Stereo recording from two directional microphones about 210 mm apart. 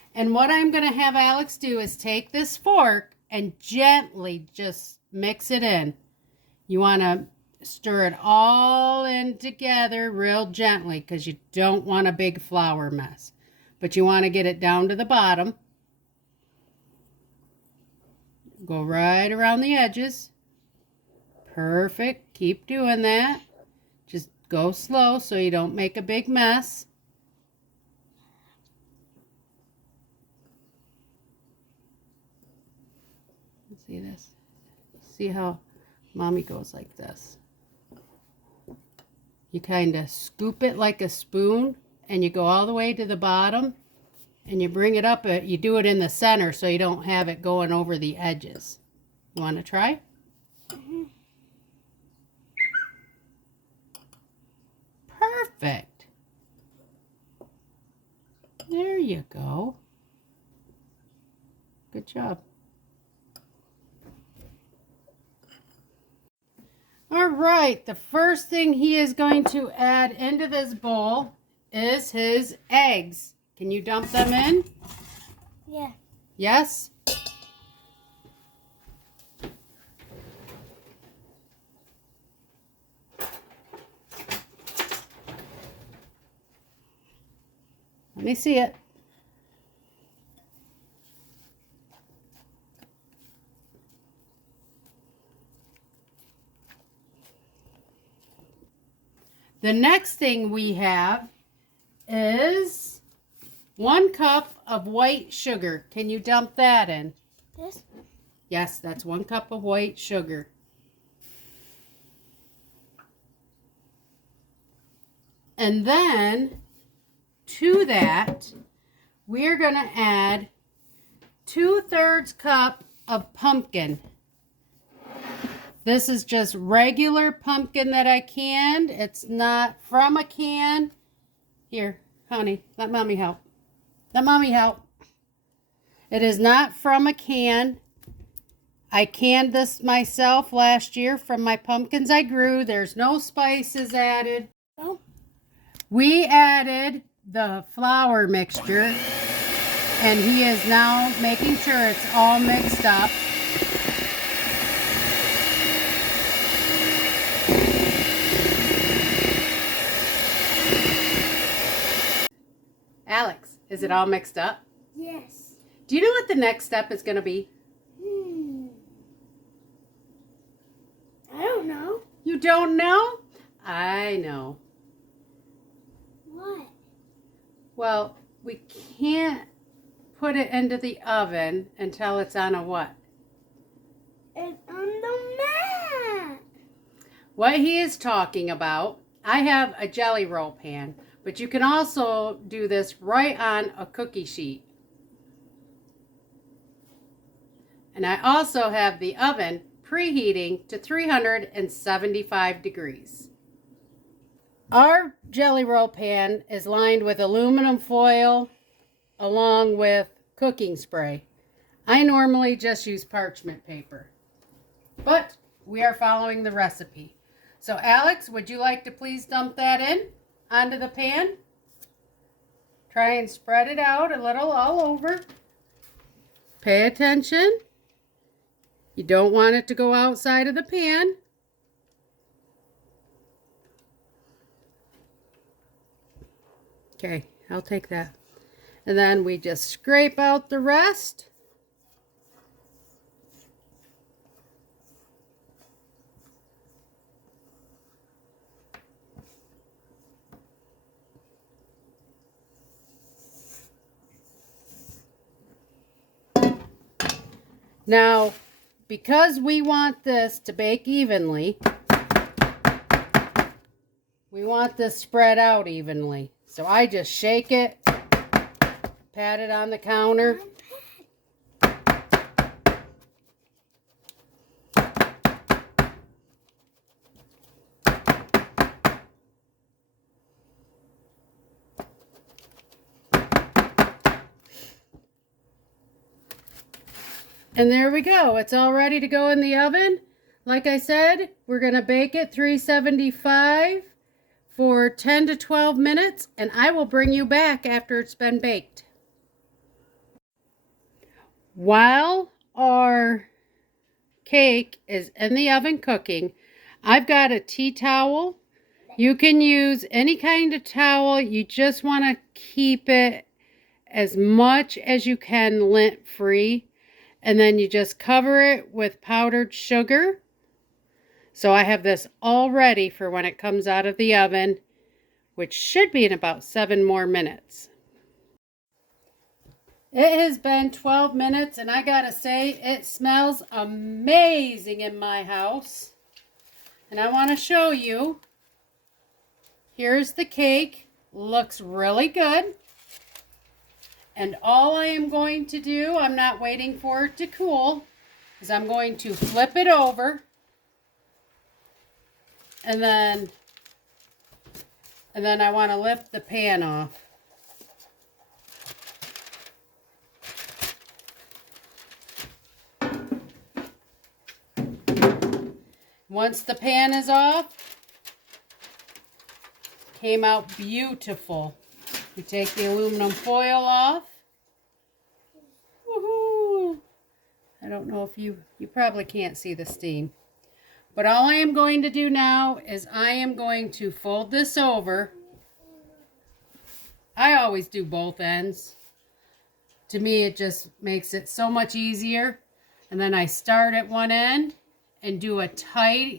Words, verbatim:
And what I'm going to have Alex do is take this fork and gently just mix it in. You want to stir it all in together real gently because you don't want a big flour mess. But you want to get it down to the bottom. Go right around the edges. Perfect. Keep doing that. Just go slow so you don't make a big mess. See this? See how Mommy goes like this? You kind of scoop it like a spoon and you go all the way to the bottom and you bring it up. You do it in the center so you don't have it going over the edges. You want to try? Mm-hmm. Perfect. There you go. Good job. All right, the first thing he is going to add into this bowl is his eggs. Can you dump them in? Yeah. Yes? Let me see it. The next thing we have is one cup of white sugar. Can you dump that in? This? Yes, that's one cup of white sugar. And then to that, we're going to add two-thirds cup of pumpkin. This is just regular pumpkin that I canned. It's not from a can. Here, honey, let Mommy help. Let Mommy help. It is not from a can. I canned this myself last year from my pumpkins I grew. There's no spices added. Oh. We added the flour mixture, and he is now making sure it's all mixed up. Alex, is it all mixed up? Yes. Do you know what the next step is going to be? Hmm. I don't know. You don't know? I know. What? Well, we can't put it into the oven until it's on a what? It's on the mat. What he is talking about, I have a jelly roll pan. But you can also do this right on a cookie sheet. And I also have the oven preheating to three hundred seventy-five degrees. Our jelly roll pan is lined with aluminum foil along with cooking spray. I normally just use parchment paper, but we are following the recipe. So Alex, would you like to please dump that in onto the pan? Try and spread it out a little all over. Pay attention. You don't want it to go outside of the pan. Okay, I'll take that. And then we just scrape out the rest. Now, because we want this to bake evenly, we want this spread out evenly. So I just shake it, pat it on the counter. And there we go. It's all ready to go in the oven. Like I said, we're going to bake it three seventy-five for ten to twelve minutes, and I will bring you back after it's been baked. While our cake is in the oven cooking, I've got a tea towel. You can use any kind of towel. You just want to keep it as much as you can lint free. And then you just cover it with powdered sugar. So I have this all ready for when it comes out of the oven, which should be in about seven more minutes. It has been twelve minutes, and I gotta say, it smells amazing in my house. And I want to show you. Here's the cake. Looks really good. And all I am going to do, I'm not waiting for it to cool, is I'm going to flip it over. And then, and then I want to lift the pan off. Once the pan is off, came out beautiful. We take the aluminum foil off. Woohoo! I don't know if you, you probably can't see the steam. But all I am going to do now is I am going to fold this over. I always do both ends. To me, it just makes it so much easier. And then I start at one end and do a tight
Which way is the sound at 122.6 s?
30° right (ahead or behind).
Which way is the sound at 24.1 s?
35° right (ahead or behind).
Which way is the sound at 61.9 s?
40° right (ahead or behind).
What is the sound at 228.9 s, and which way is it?
Speech, 50° right (ahead or behind).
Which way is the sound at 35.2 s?
35° right (ahead or behind).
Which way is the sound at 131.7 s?
35° right (ahead or behind).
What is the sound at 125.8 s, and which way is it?
Speech, 30° right (ahead or behind).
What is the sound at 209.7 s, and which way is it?
A woman's voice, 50° right (ahead or behind).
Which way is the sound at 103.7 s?
35° right (ahead or behind).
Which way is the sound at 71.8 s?
30° right (ahead or behind).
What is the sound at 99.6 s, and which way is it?
A woman's voice, 30° right (ahead or behind).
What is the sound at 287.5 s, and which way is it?
Speech, 45° right (ahead or behind).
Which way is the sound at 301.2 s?
Centre (ahead or behind).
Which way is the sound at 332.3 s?
40° right (ahead or behind).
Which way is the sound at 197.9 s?
Centre (ahead or behind).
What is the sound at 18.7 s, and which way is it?
Speech, 35° right (ahead or behind).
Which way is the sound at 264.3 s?
45° right (ahead or behind).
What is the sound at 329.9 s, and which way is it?
Speech, 45° right (ahead or behind).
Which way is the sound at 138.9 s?
40° right (ahead or behind).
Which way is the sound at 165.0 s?
10° left (ahead or behind).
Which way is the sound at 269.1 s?
45° right (ahead or behind).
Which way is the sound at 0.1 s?
35° right (ahead or behind).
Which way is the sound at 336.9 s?
35° right (ahead or behind).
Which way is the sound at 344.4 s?
35° right (ahead or behind).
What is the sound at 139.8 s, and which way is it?
Speech, 40° right (ahead or behind).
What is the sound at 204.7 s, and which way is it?
A woman's voice, 45° right (ahead or behind).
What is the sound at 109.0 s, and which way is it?
Speech, 35° right (ahead or behind).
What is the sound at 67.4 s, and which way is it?
A woman's voice, 30° right (ahead or behind).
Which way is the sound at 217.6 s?
20° right (ahead or behind).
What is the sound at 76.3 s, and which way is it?
A woman's voice, 35° right (ahead or behind).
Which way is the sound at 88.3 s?
35° right (ahead or behind).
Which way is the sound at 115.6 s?
35° right (ahead or behind).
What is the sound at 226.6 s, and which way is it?
A woman's voice, 55° right (ahead or behind).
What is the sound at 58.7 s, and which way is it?
A woman's voice, 35° right (ahead or behind).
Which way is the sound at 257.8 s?
50° right (ahead or behind).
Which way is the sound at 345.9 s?
40° right (ahead or behind).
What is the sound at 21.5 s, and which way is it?
Speech, 35° right (ahead or behind).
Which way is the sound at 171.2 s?
10° left (ahead or behind).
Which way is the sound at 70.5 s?
15° right (ahead or behind).